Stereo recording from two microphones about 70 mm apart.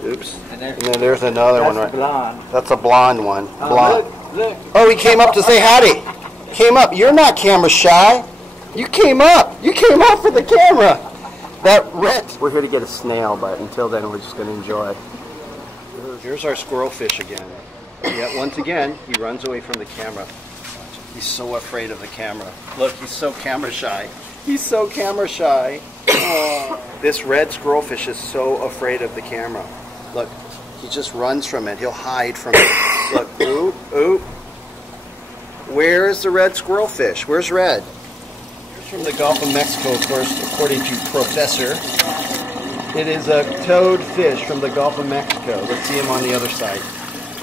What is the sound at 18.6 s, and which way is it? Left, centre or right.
Speech, centre.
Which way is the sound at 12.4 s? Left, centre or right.
Centre.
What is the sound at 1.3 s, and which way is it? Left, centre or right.
Speech, centre.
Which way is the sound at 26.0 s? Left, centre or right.
Right.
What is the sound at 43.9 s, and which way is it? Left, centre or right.
Speech, right.